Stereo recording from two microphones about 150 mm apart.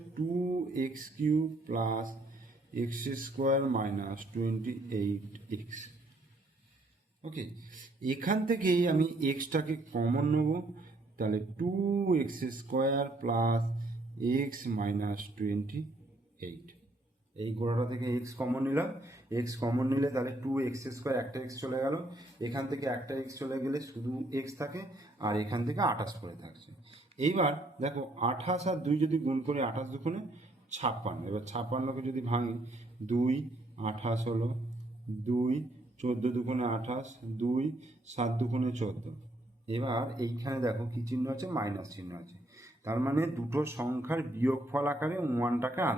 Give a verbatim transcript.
Two x cube plus x square minus twenty eight x. ওকে, এখান থেকেই আমি এক্সটাকে common নেব, তাহলে two x square plus x minus twenty eight. এই গোড়াটা থেকে এক্স কমন নিলাম, এক্স কমন নিলে তাহলে টু এক্স স্কোয়ার একটা এক্স চলে গেল, এখান থেকে একটা এক্স চলে গেলে শুধু এক্স থাকে, আর এখান থেকে আঠাশ পড়ে থাকছে। এইবার দেখো আঠাশ আর দুই যদি গুণ করি, আঠাশ দুগুণে ছাপ্পান্ন। এবার ছাপ্পান্নকে যদি ভাঙি, দুই আঠাশ হলো, দুই চোদ্দো দুগুণে আঠাশ, দুই সাত দুগুণে চোদ্দো। এবার এইখানে দেখো কি চিহ্ন আছে, মাইনাস চিহ্ন আছে, তার মানে দুটো সংখ্যার বিয়োগফল আকারে ওয়ানটাকে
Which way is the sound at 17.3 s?
40° right (ahead or behind).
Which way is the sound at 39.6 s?
35° right (ahead or behind).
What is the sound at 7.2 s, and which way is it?
Speech, 55° right (ahead or behind).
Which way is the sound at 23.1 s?
20° right (ahead or behind).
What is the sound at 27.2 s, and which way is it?
A man's voice, 50° right (ahead or behind).